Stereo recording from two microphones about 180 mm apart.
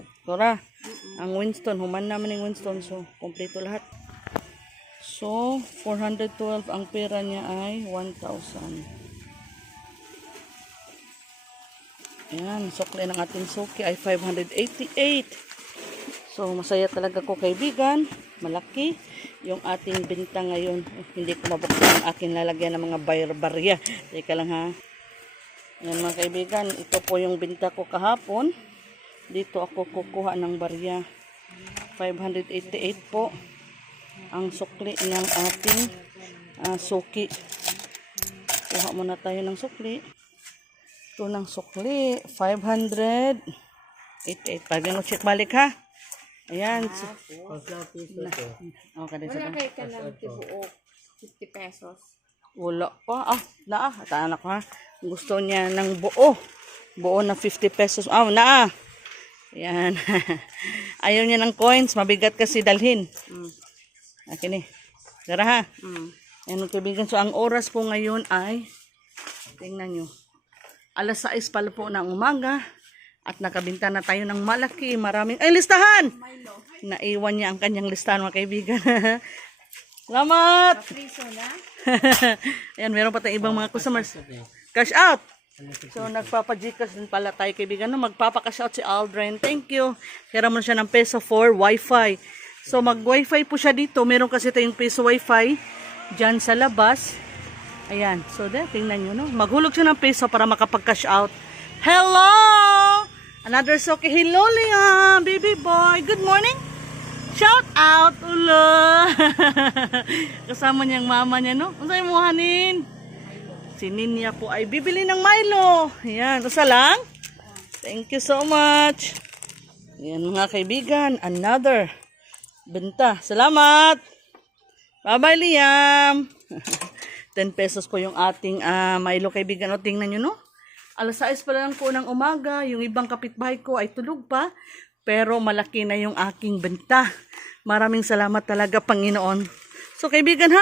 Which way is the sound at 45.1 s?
Centre (ahead or behind).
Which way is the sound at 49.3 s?
25° right (ahead or behind).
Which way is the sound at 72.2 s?
Centre (ahead or behind).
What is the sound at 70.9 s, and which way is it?
Speech, centre (ahead or behind).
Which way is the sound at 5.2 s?
5° right (ahead or behind).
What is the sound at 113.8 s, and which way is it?
A man's voice, 5° left (ahead or behind).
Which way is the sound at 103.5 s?
15° left (ahead or behind).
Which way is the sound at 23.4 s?
5° right (ahead or behind).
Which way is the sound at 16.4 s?
10° right (ahead or behind).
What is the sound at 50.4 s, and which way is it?
Speech, 40° right (ahead or behind).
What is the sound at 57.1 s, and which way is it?
Speech, 10° left (ahead or behind).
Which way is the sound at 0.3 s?
15° left (ahead or behind).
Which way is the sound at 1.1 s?
5° right (ahead or behind).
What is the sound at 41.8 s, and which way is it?
Speech, 15° left (ahead or behind).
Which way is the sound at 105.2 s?
5° right (ahead or behind).